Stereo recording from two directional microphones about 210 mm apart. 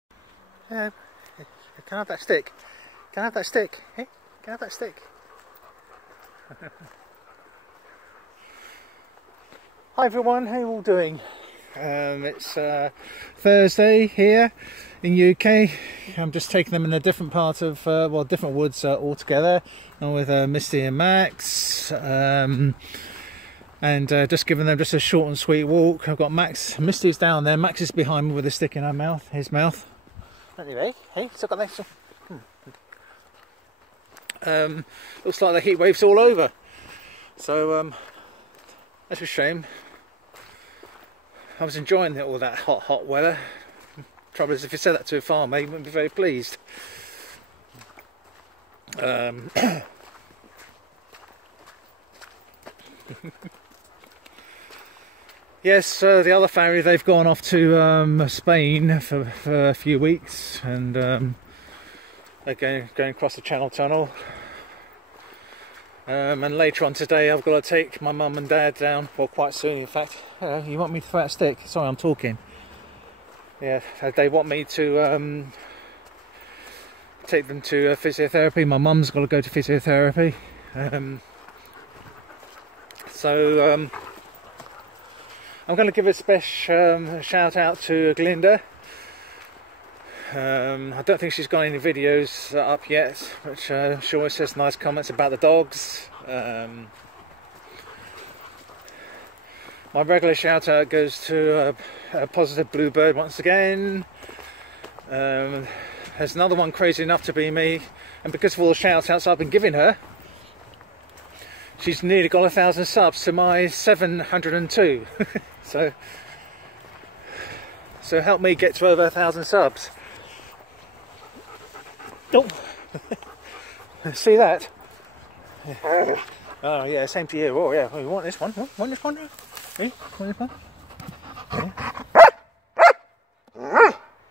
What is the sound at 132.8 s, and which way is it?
Dog, centre (ahead or behind).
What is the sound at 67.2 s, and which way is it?
Speech, 50° right (ahead or behind).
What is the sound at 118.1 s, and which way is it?
Speech, 50° right (ahead or behind).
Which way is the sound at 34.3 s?
45° right (ahead or behind).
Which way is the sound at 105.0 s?
50° right (ahead or behind).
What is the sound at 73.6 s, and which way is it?
Speech, 40° right (ahead or behind).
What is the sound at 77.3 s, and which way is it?
Speech, 50° right (ahead or behind).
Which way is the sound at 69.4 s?
25° right (ahead or behind).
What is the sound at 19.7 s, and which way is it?
Speech, 35° right (ahead or behind).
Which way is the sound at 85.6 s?
40° right (ahead or behind).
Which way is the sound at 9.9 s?
15° right (ahead or behind).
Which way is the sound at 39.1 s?
40° right (ahead or behind).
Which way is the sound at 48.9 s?
50° right (ahead or behind).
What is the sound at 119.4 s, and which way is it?
Speech, 10° right (ahead or behind).